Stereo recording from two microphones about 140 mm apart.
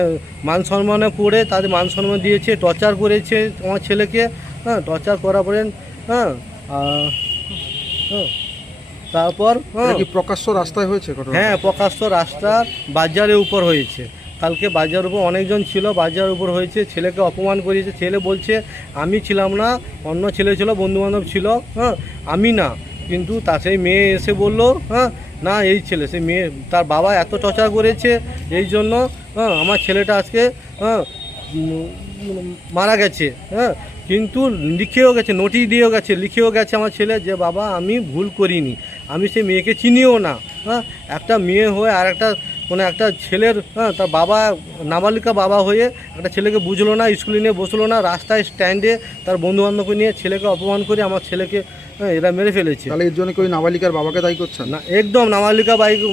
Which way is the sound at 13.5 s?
Centre (ahead or behind).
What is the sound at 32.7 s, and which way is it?
Speech, 20° right (ahead or behind).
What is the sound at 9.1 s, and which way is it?
Speech, 25° right (ahead or behind).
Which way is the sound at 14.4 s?
20° right (ahead or behind).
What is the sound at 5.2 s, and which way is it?
Speech, centre (ahead or behind).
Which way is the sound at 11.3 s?
20° right (ahead or behind).